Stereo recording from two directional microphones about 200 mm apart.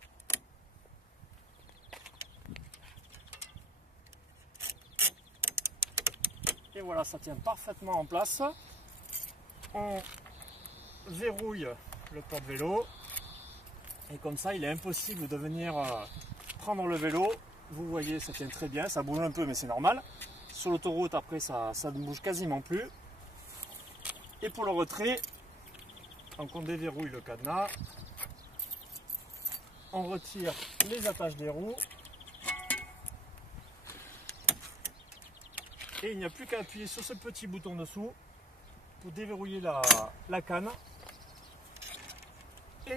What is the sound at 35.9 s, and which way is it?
Speech, centre (ahead or behind).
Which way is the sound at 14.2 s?
Centre (ahead or behind).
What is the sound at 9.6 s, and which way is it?
Speech, 5° right (ahead or behind).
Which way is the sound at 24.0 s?
10° right (ahead or behind).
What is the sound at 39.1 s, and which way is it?
Speech, centre (ahead or behind).